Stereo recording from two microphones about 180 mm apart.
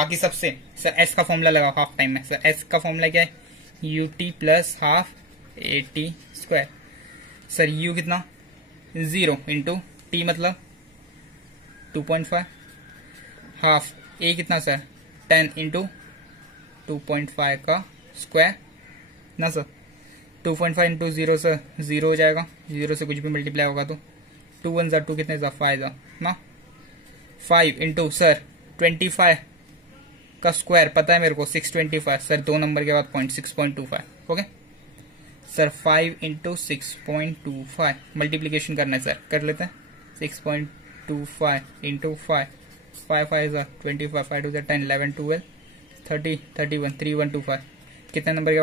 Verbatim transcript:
बाकी सबसे sir S का फॉर्मूला लगाओ हाफ टाइम में। सर एस का फॉर्मूला क्या है, U T plus half A T square. Sir you कितना, जीरो इंटू टी मतलब टू पॉइंट फाइव, हाफ ए कितना sir, ten into two point five का स्क्वायर ना sir, two point five into zero sir zero हो जाएगा, zero से कुछ भी मल्टीप्लाई होगा तो टू वन ज़ा टू कितने ज़ा फाइव ज़ा ना, five into sir twenty five का स्क्वायर पता है मेरे को सिक्स ट्वेंटी फाइव, सर दो नंबर के बाद point six point two five. Okay sir five into six point two five multiplication करना है सर, कर लेते हैं। Six point two five into five, five five ज़ा ट्वेंटी फाइव, फाइव टू ज़ा ten, eleven twelve thirty, thirty one, three one two five कितने number के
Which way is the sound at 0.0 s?
35° right (ahead or behind).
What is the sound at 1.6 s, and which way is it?
Speech, 60° right (ahead or behind).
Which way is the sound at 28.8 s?
45° right (ahead or behind).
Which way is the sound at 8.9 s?
50° right (ahead or behind).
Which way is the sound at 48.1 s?
45° right (ahead or behind).